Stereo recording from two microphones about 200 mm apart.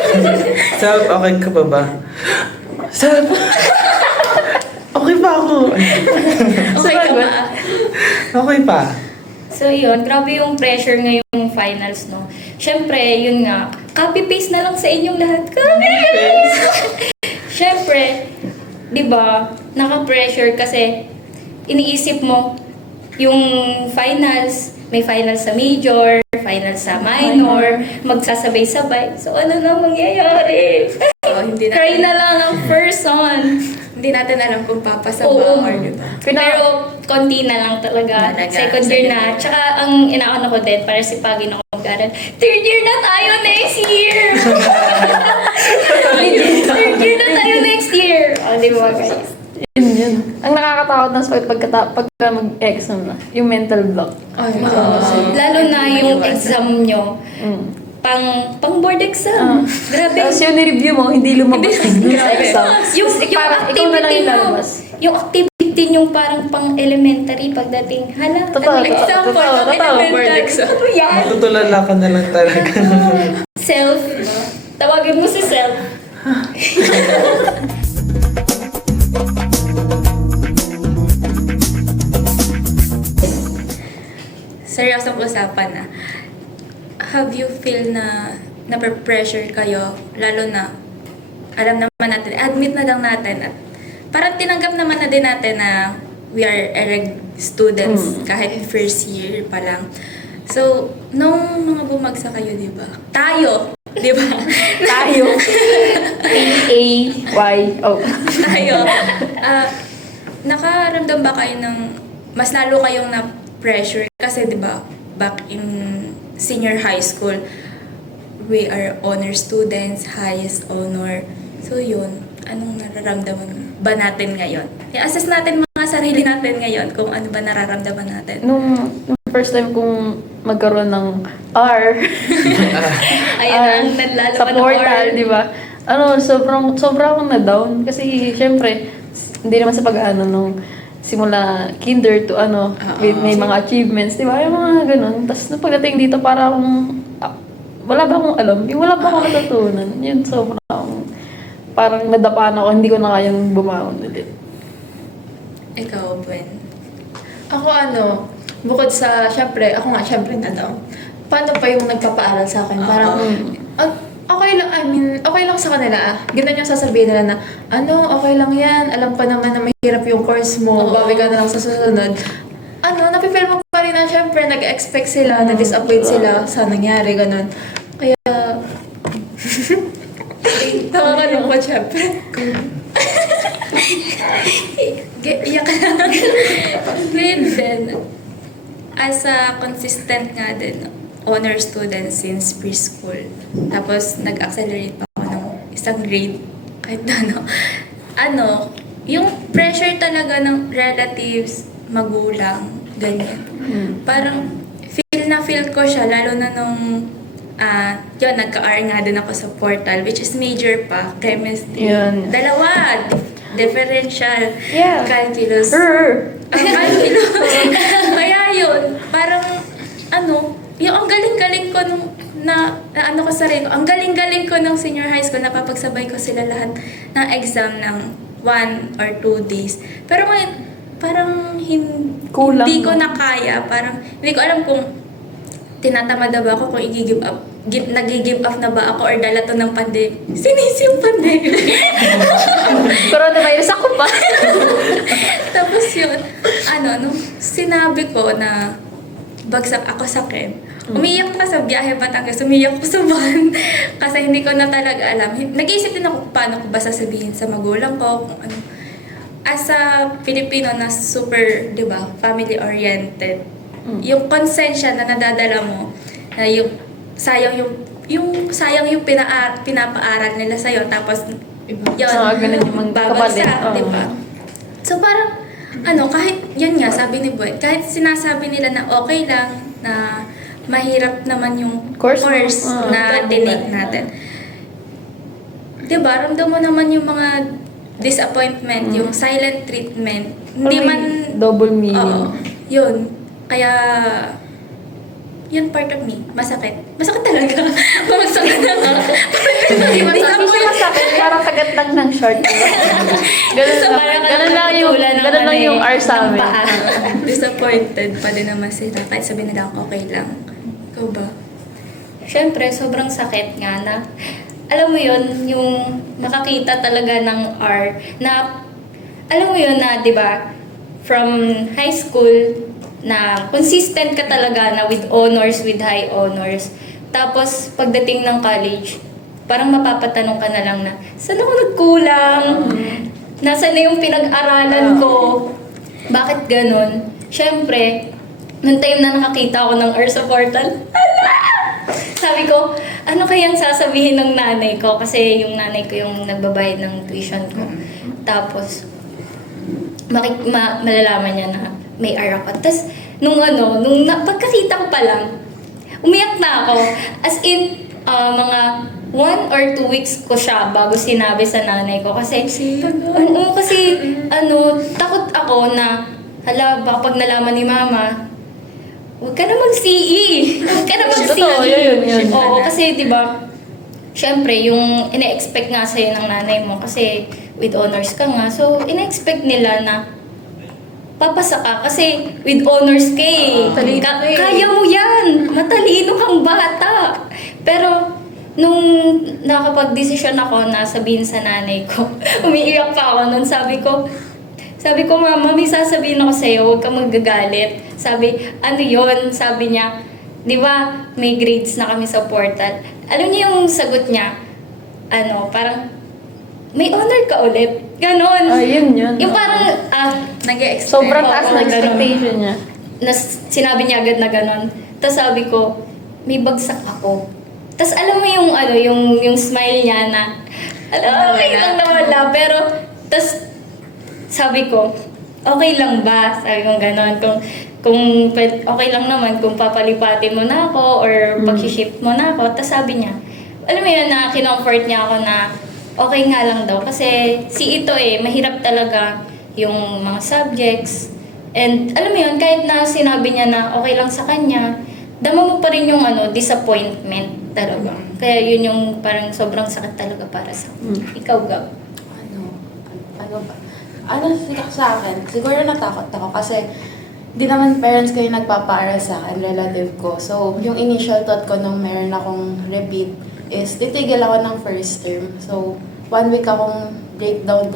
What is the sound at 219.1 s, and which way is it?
Child singing, 55° left (ahead or behind).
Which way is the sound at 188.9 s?
55° left (ahead or behind).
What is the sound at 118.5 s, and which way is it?
A woman's voice, 55° left (ahead or behind).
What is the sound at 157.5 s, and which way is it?
A woman's voice, 50° left (ahead or behind).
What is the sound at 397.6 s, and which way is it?
A woman's voice, 40° left (ahead or behind).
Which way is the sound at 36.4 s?
40° left (ahead or behind).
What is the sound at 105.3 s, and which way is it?
Chuckle, 55° left (ahead or behind).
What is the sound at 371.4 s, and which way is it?
A woman's voice, 10° left (ahead or behind).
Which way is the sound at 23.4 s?
40° left (ahead or behind).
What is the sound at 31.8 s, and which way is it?
A woman's voice, 40° left (ahead or behind).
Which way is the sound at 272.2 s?
10° left (ahead or behind).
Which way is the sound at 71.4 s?
Centre (ahead or behind).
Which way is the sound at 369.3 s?
40° left (ahead or behind).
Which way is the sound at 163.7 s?
50° left (ahead or behind).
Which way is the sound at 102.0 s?
55° left (ahead or behind).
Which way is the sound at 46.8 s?
45° left (ahead or behind).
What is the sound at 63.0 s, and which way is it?
A woman's voice, 40° left (ahead or behind).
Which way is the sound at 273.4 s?
60° left (ahead or behind).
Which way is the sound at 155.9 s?
55° left (ahead or behind).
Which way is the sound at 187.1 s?
55° left (ahead or behind).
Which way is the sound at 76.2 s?
Centre (ahead or behind).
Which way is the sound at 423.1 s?
40° left (ahead or behind).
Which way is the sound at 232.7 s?
55° left (ahead or behind).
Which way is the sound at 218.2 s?
55° left (ahead or behind).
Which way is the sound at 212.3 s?
55° left (ahead or behind).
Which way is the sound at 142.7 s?
55° left (ahead or behind).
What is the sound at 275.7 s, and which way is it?
A woman's voice, 55° left (ahead or behind).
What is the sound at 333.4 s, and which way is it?
A woman's voice, 40° left (ahead or behind).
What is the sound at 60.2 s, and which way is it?
A woman's voice, 10° left (ahead or behind).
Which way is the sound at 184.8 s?
60° left (ahead or behind).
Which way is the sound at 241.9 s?
40° left (ahead or behind).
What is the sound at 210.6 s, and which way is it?
A woman's voice, 60° left (ahead or behind).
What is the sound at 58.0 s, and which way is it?
A woman's voice, 40° left (ahead or behind).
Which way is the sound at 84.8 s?
55° left (ahead or behind).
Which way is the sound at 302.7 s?
40° left (ahead or behind).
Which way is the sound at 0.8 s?
5° right (ahead or behind).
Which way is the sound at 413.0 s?
40° left (ahead or behind).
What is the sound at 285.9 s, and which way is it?
Speech, 55° left (ahead or behind).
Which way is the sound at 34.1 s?
55° left (ahead or behind).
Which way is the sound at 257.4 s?
55° left (ahead or behind).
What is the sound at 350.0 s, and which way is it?
A woman's voice, 40° left (ahead or behind).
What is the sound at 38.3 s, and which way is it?
A woman's voice, 55° left (ahead or behind).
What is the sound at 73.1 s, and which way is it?
A woman's voice, 45° left (ahead or behind).